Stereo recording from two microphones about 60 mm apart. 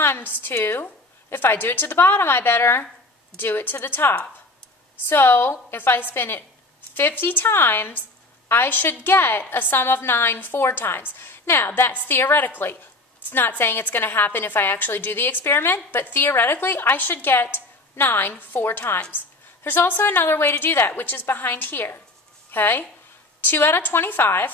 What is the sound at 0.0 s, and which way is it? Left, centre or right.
A woman's voice, left.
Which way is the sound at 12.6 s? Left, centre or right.
Left.